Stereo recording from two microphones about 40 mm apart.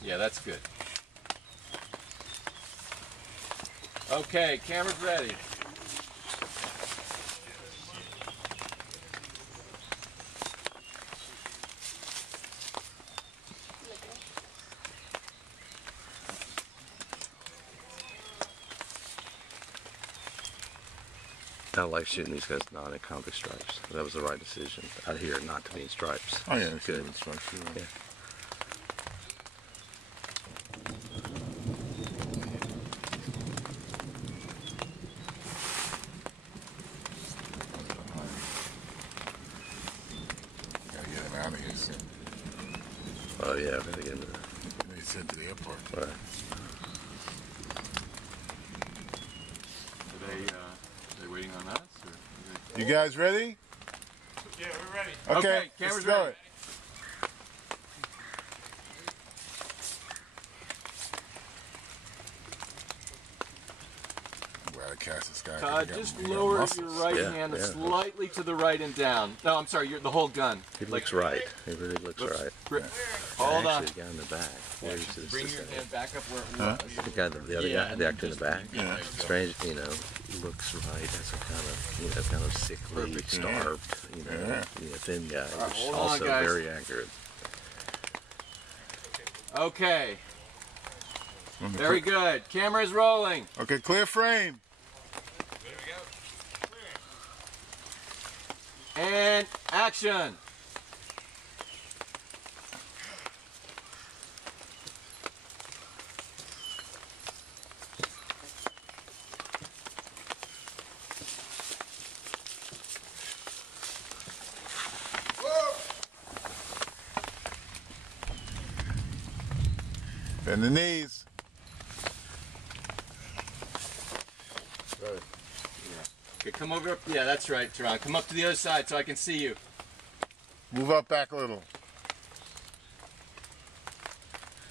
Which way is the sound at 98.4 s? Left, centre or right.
Right.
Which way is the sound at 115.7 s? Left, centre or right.
Left.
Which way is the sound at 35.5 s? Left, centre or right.
Right.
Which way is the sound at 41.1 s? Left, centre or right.
Right.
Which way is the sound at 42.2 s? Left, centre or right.
Right.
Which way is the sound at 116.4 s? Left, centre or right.
Left.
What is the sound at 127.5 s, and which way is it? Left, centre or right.
Speech, right.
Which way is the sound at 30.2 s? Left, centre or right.
Right.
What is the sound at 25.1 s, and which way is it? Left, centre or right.
Speech, left.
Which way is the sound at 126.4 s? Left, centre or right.
Right.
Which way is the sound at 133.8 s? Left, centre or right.
Right.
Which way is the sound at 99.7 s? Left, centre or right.
Right.